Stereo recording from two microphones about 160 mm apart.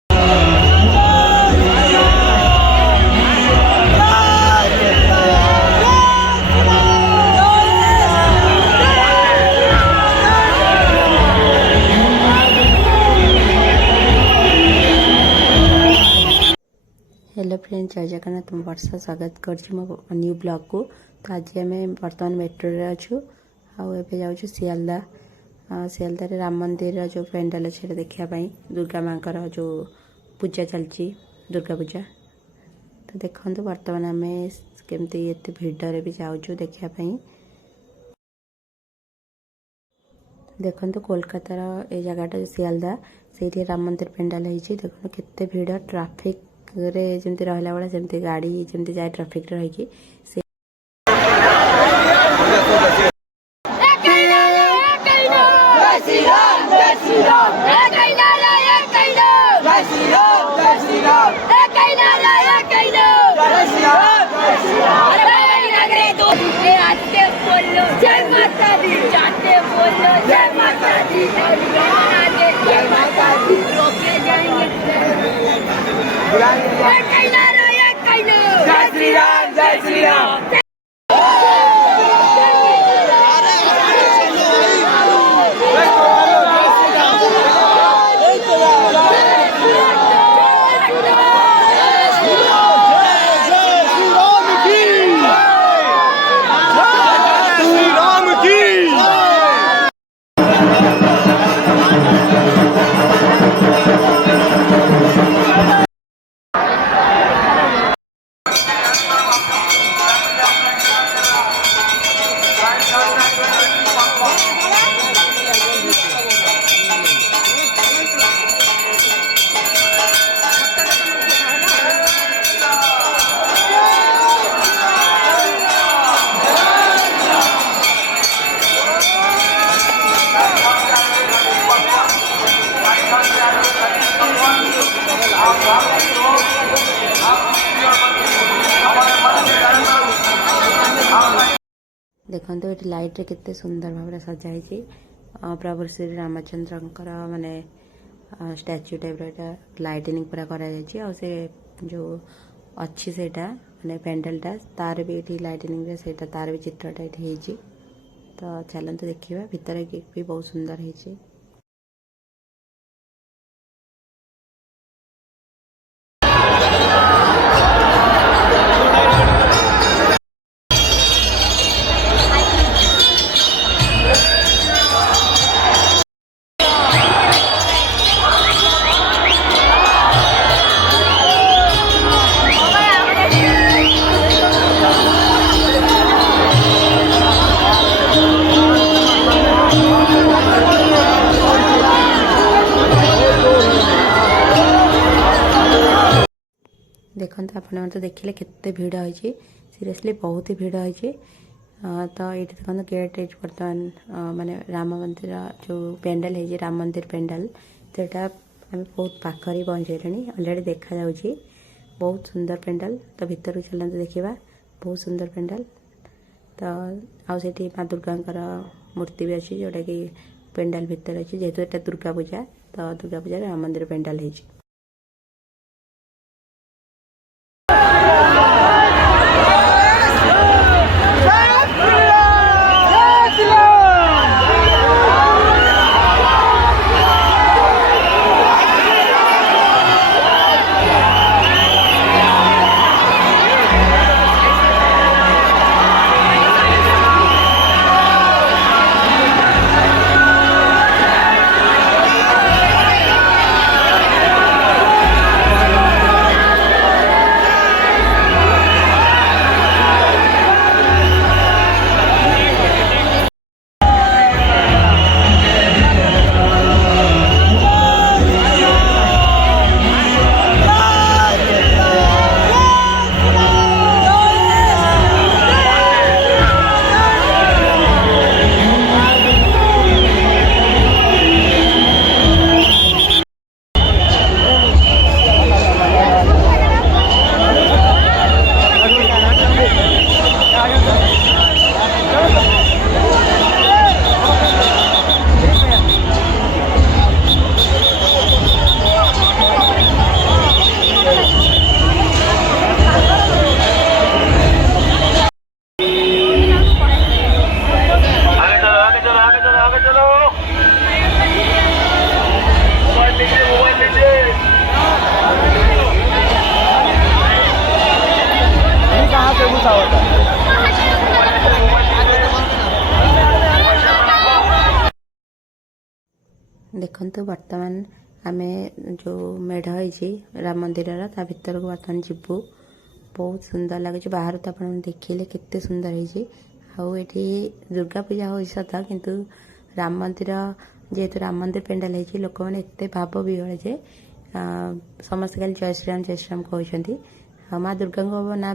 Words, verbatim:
Hello friends, जय जगन्नाथ। तुम वर्षा स्वागत कर न्यू ब्लॉग को। तो आज आम बर्तमान मेट्रो रे अच्छु आबे जाऊँ सियालदा। सियालदा रे राम मंदिर जो पेंडाल अच्छे देखापी दुर्गा माँ जो पूजा चलती दुर्गा पूजा। तो देखो बर्तमान आम केमती एत भिड़े भी जाऊँ देखापी। देखो कोलकातार ए जगटा सियालदा से राम मंदिर पेंडाल होती। देखो केते भिड़, ट्राफिक रे जमती रहला वाला जमती गाड़ी जमती जाए ट्राफिक रे रही से जय श्री राम, जय श्री राम। देखो ये लाइट रे केते सुंदर भाव सजाई प्रभु श्री रामचंद्र माने स्टैच्यू टाइप लाइटिंग पूरा करा से जो अच्छी से माने पेंडलटा तार भी ये लाइटिंग रे सेटा तार भी चित्रटा ये। तो चलते देखा भितर भी बहुत सुंदर है। देखते आपने तो देखिले केते भिड़ होइछि सीरियसली बहुत ही भिड़ होइछि तो ये देखो गेट बर्तमान माने राम मंदिर जो पेंडल है राम मंदिर पेंडल तो यहाँ आम बहुत पाखरी पहुँचेले अलरेडी देखा जाउछि बहुत सुंदर पेंडल तो भीतर चलते देखा बहुत सुंदर पेंडल तो आउ से माँ दुर्गा मूर्ति भी अच्छी जोटा कि पेंडल भीतर अच्छी जेहेतु एटा दुर्गा पूजा तो दुर्गा पूजा राम मंदिर पेंडल है। देखो बर्तमान आम जो मेढ़ होती राम मंदिर भीतर को बर्तमान जीवु बहुत सुंदर लगे बाहर तो आप देखिले केते सुंदर है दुर्गा पूजा हो सता किंतु राम मंदिर जेहेतु राम मंदिर पेंडल है लोक मैंने एत भाव विहल जे समस्त खाली जय श्रीराम जय श्रीराम कहते माँ दुर्गा ना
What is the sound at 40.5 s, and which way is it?
Speech, 15° right (ahead or behind).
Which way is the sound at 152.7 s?
10° right (ahead or behind).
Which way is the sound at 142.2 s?
20° right (ahead or behind).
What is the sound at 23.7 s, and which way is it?
Speech, 15° right (ahead or behind).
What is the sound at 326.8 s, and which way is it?
A woman's voice, 25° right (ahead or behind).